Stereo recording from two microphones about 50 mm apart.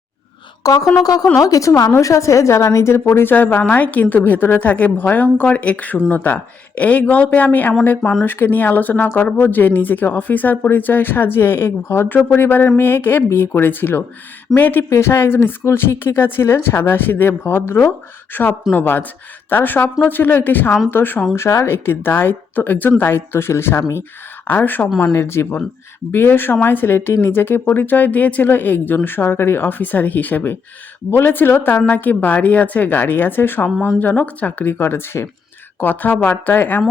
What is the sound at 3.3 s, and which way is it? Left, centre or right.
A woman's voice, left.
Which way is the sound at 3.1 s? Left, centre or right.
Left.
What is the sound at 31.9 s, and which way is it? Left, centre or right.
A woman's voice, left.